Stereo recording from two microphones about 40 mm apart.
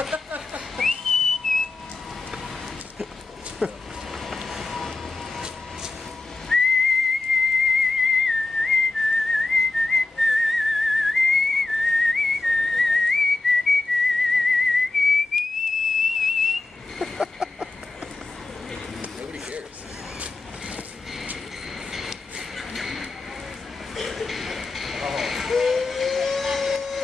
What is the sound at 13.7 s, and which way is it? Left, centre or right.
Whistling, centre.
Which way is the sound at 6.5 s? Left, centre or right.
Centre.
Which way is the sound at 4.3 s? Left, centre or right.
Centre.